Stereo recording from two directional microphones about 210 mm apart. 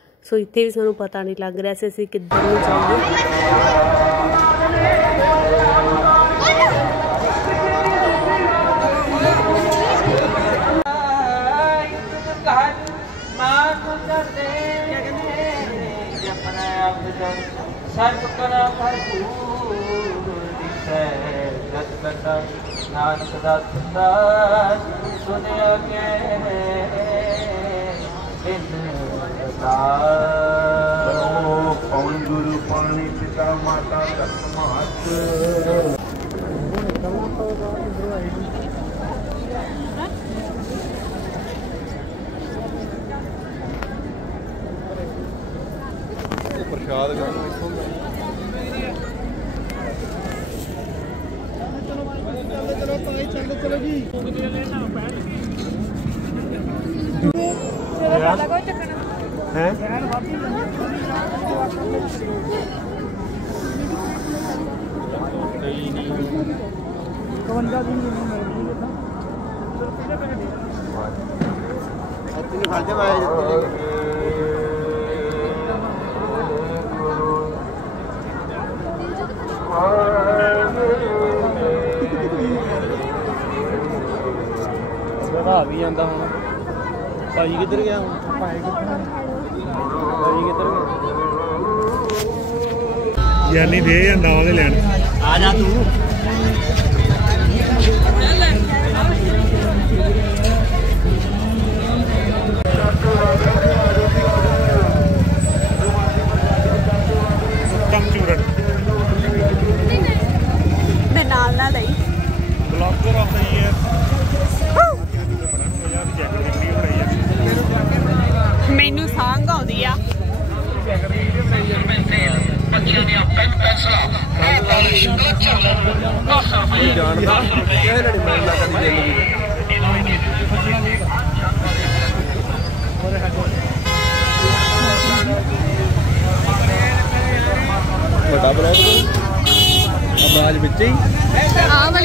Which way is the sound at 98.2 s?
60° right (ahead or behind).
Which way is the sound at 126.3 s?
20° right (ahead or behind).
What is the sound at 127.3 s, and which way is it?
Speech, 30° right (ahead or behind).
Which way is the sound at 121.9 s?
60° right (ahead or behind).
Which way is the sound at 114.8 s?
15° right (ahead or behind).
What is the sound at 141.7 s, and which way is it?
Speech, 15° right (ahead or behind).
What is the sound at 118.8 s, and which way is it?
Music, 10° right (ahead or behind).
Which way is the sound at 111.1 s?
15° right (ahead or behind).